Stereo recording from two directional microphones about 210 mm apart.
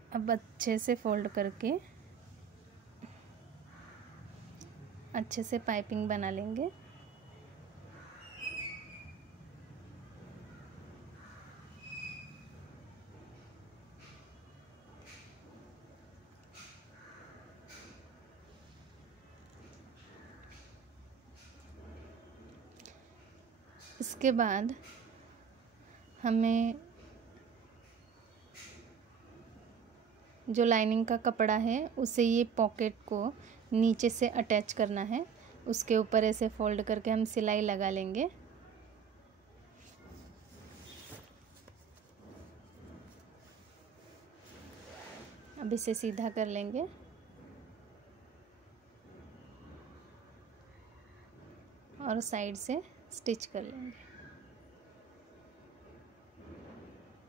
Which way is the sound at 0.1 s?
40° right (ahead or behind).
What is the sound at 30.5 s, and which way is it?
A woman's voice, 35° right (ahead or behind).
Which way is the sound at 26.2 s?
35° right (ahead or behind).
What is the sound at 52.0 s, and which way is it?
A woman's voice, 35° right (ahead or behind).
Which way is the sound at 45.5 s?
30° right (ahead or behind).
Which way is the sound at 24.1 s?
35° right (ahead or behind).